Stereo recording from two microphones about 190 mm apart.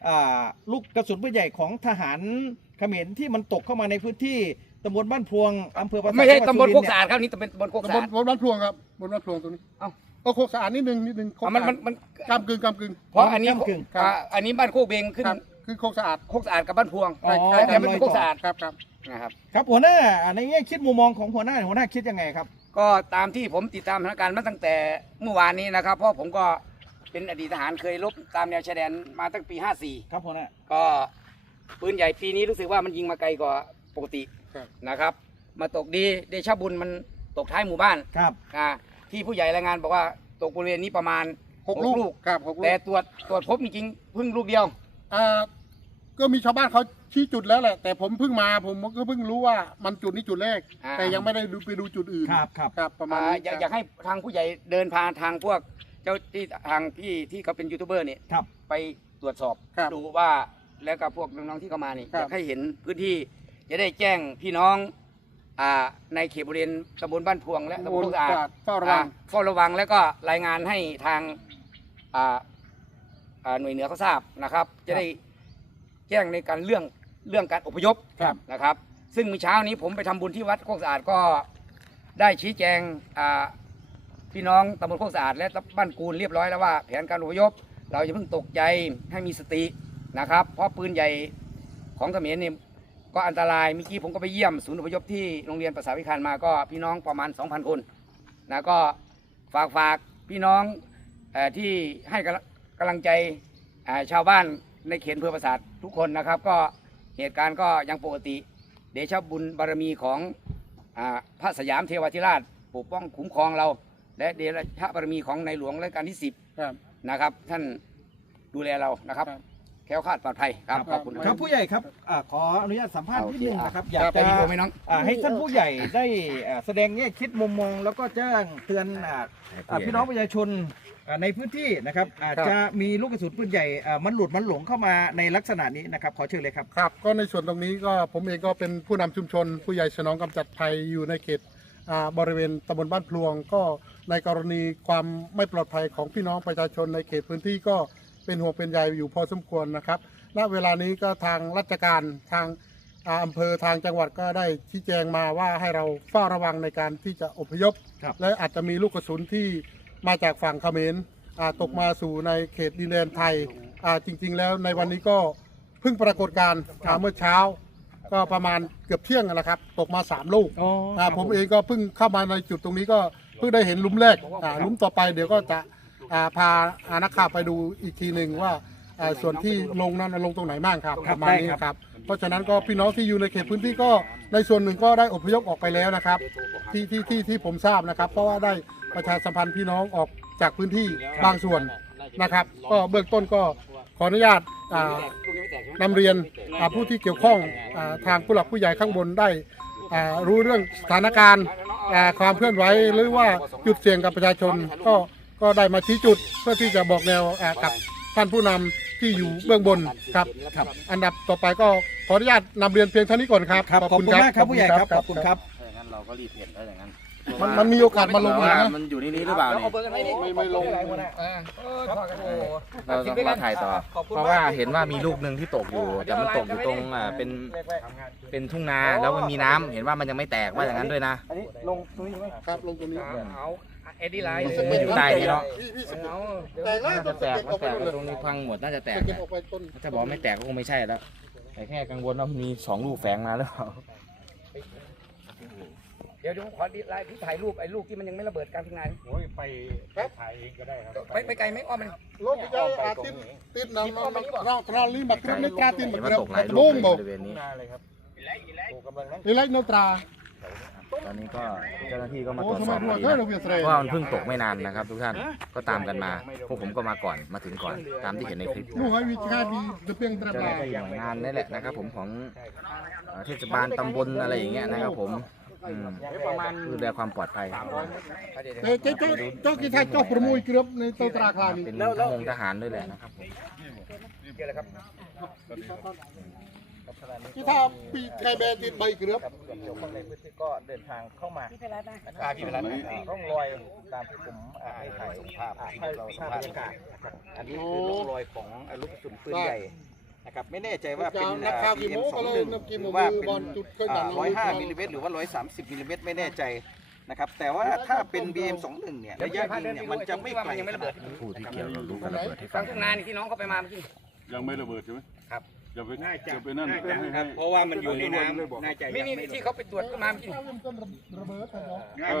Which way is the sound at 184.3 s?
15° left (ahead or behind).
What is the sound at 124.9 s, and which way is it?
Speech, 35° left (ahead or behind).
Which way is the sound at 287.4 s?
35° left (ahead or behind).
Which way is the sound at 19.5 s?
45° left (ahead or behind).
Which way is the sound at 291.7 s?
Centre (ahead or behind).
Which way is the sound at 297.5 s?
35° left (ahead or behind).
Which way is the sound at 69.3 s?
5° right (ahead or behind).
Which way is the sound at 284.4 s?
5° left (ahead or behind).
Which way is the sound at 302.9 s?
10° left (ahead or behind).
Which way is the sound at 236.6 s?
20° left (ahead or behind).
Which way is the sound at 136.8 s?
10° left (ahead or behind).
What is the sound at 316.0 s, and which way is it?
Speech, 60° left (ahead or behind).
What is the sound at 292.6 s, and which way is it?
Speech, 20° left (ahead or behind).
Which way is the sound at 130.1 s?
30° left (ahead or behind).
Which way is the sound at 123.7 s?
35° left (ahead or behind).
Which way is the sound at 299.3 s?
30° left (ahead or behind).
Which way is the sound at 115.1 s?
5° right (ahead or behind).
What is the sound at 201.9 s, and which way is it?
Speech, 10° left (ahead or behind).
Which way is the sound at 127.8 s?
20° right (ahead or behind).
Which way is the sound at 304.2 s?
5° left (ahead or behind).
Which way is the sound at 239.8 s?
45° right (ahead or behind).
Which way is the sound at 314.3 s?
25° left (ahead or behind).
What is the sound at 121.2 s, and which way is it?
Speech, 55° left (ahead or behind).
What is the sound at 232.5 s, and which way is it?
Speech, 20° left (ahead or behind).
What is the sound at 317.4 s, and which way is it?
A man's voice, 70° left (ahead or behind).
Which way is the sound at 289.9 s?
15° right (ahead or behind).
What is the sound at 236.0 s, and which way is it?
Speech, 5° right (ahead or behind).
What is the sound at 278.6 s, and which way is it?
A man's voice, 60° left (ahead or behind).